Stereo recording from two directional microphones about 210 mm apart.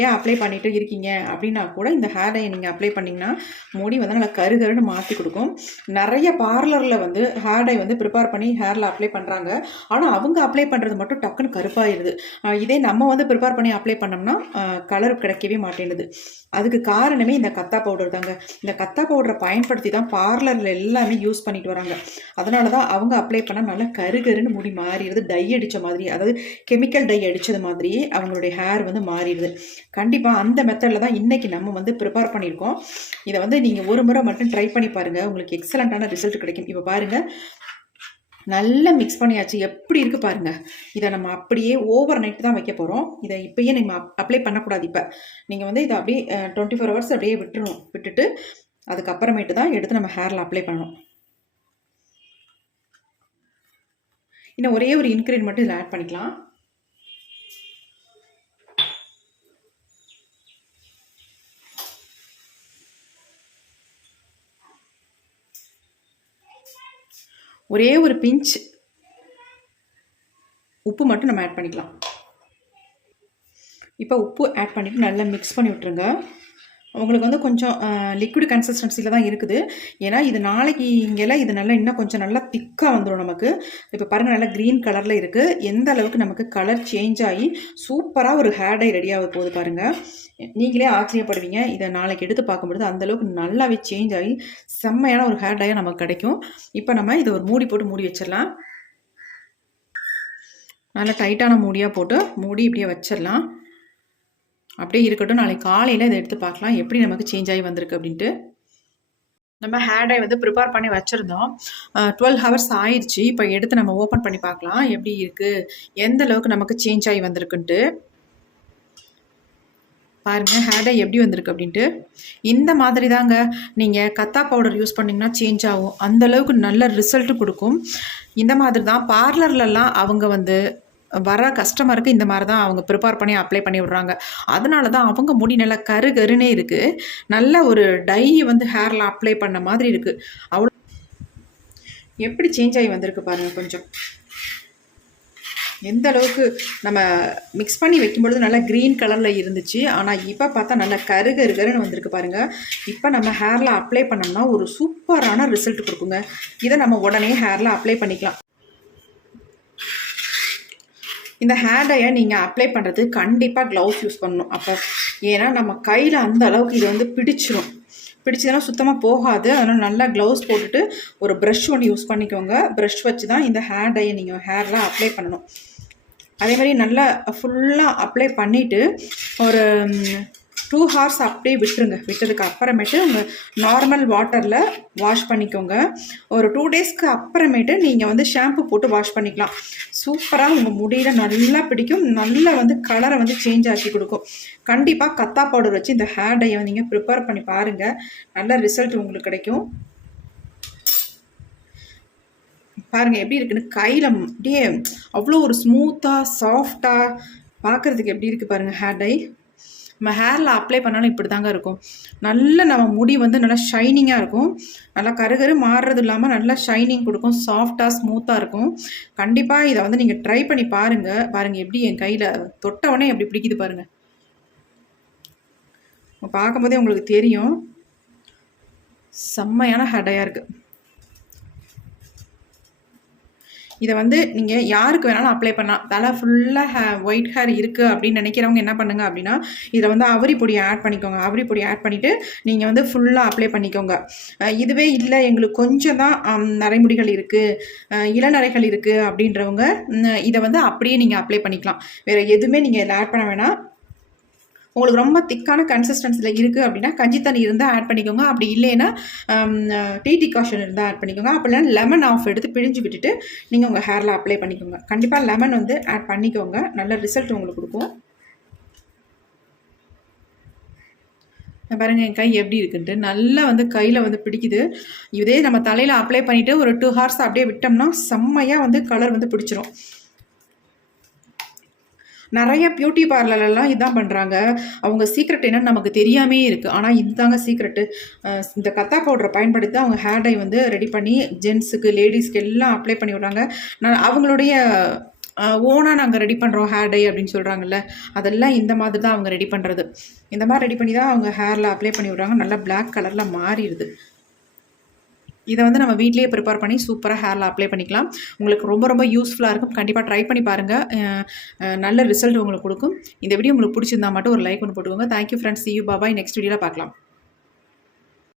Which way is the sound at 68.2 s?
40° left (ahead or behind).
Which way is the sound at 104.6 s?
45° left (ahead or behind).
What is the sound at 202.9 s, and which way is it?
Speech, 45° left (ahead or behind).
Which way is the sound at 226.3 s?
45° left (ahead or behind).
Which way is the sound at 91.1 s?
35° left (ahead or behind).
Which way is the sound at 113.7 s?
50° left (ahead or behind).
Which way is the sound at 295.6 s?
45° left (ahead or behind).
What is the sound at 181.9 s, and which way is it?
Speech, 40° left (ahead or behind).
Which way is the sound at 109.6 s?
50° left (ahead or behind).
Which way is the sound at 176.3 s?
35° left (ahead or behind).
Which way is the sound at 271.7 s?
45° left (ahead or behind).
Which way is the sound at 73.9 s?
30° left (ahead or behind).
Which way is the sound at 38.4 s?
35° left (ahead or behind).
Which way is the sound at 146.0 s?
40° left (ahead or behind).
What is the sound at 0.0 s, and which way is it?
A woman's voice, 35° left (ahead or behind).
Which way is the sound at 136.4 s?
55° left (ahead or behind).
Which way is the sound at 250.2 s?
45° left (ahead or behind).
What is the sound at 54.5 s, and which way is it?
Speech, 40° left (ahead or behind).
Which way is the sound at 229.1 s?
45° left (ahead or behind).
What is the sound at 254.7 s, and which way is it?
Speech, 35° left (ahead or behind).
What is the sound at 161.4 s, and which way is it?
A woman's voice, 40° left (ahead or behind).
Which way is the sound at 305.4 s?
45° left (ahead or behind).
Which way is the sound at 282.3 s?
40° left (ahead or behind).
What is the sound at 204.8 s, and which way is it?
Speech, 40° left (ahead or behind).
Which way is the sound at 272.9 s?
45° left (ahead or behind).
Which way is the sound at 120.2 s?
50° left (ahead or behind).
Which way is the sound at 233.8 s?
45° left (ahead or behind).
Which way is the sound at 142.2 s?
35° left (ahead or behind).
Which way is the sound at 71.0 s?
45° left (ahead or behind).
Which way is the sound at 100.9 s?
45° left (ahead or behind).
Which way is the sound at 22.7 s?
35° left (ahead or behind).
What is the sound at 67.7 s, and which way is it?
Speech, 45° left (ahead or behind).